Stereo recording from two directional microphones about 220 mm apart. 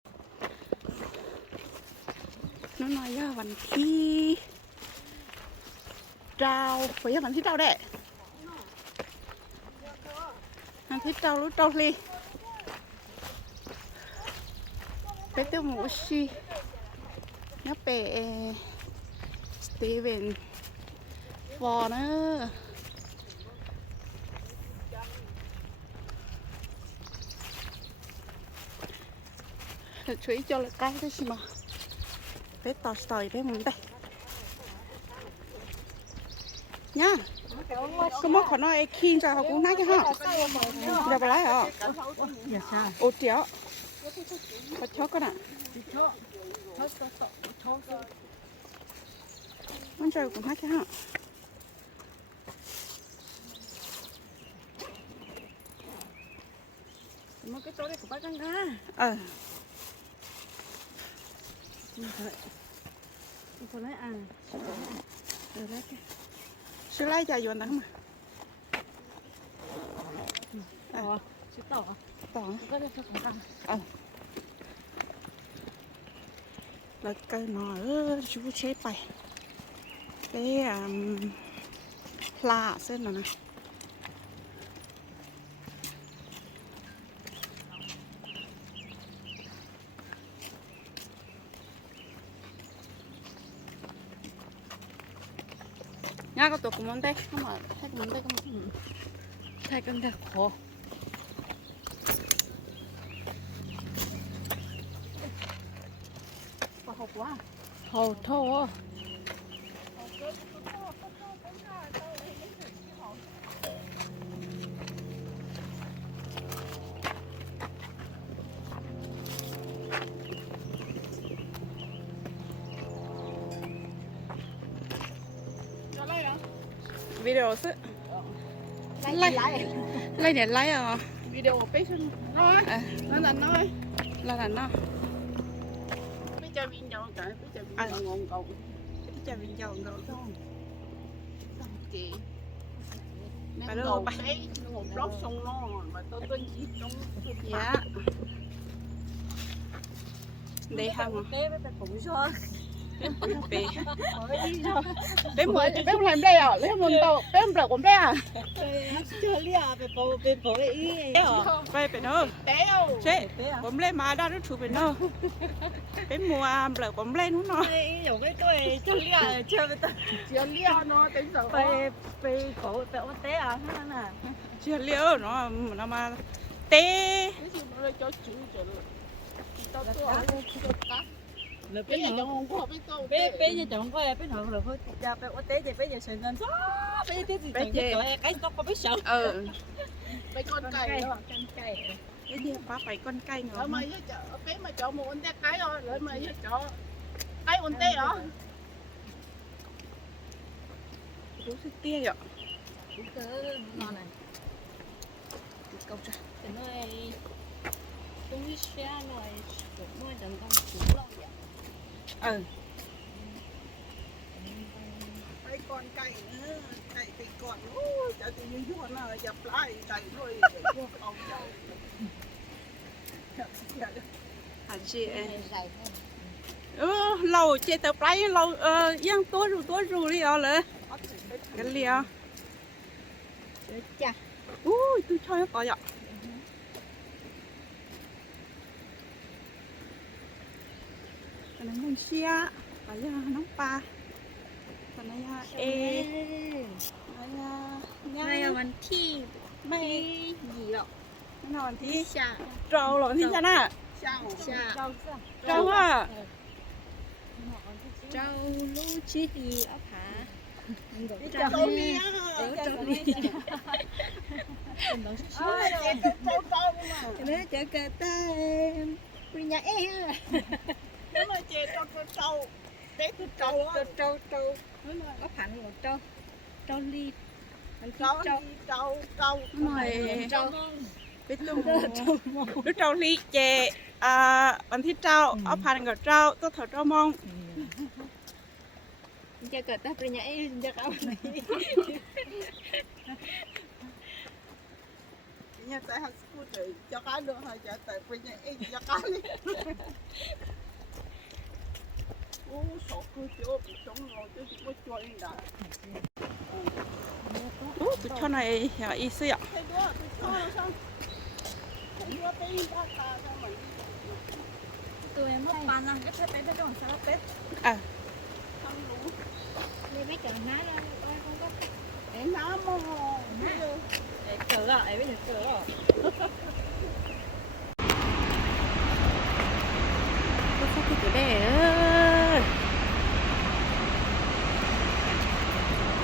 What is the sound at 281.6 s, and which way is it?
Speech, 35° left (ahead or behind).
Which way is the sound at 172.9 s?
Centre (ahead or behind).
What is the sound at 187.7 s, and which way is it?
Speech, 5° right (ahead or behind).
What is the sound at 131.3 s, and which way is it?
Speech, 40° right (ahead or behind).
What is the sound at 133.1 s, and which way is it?
Speech, 40° right (ahead or behind).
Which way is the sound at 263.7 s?
40° left (ahead or behind).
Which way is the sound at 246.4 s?
30° left (ahead or behind).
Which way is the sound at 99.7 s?
45° left (ahead or behind).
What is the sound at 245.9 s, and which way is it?
Music, 35° left (ahead or behind).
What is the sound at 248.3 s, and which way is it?
Speech, 45° left (ahead or behind).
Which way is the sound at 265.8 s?
35° left (ahead or behind).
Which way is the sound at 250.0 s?
50° left (ahead or behind).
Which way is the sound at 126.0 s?
30° right (ahead or behind).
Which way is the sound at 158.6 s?
40° right (ahead or behind).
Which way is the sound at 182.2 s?
20° left (ahead or behind).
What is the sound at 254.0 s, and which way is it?
Speech, 45° left (ahead or behind).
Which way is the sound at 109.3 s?
50° left (ahead or behind).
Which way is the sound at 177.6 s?
20° left (ahead or behind).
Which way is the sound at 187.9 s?
20° right (ahead or behind).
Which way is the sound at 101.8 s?
50° right (ahead or behind).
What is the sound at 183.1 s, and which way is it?
Speech, 30° right (ahead or behind).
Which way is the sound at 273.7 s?
45° left (ahead or behind).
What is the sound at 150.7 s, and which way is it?
Speech, 5° left (ahead or behind).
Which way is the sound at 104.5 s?
20° right (ahead or behind).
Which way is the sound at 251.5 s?
10° left (ahead or behind).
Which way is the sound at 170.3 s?
40° left (ahead or behind).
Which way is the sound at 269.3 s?
35° left (ahead or behind).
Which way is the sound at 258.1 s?
40° left (ahead or behind).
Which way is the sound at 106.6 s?
15° right (ahead or behind).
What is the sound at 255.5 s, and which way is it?
Speech, centre (ahead or behind).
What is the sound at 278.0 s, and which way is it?
Speech, 20° left (ahead or behind).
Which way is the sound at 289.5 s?
35° left (ahead or behind).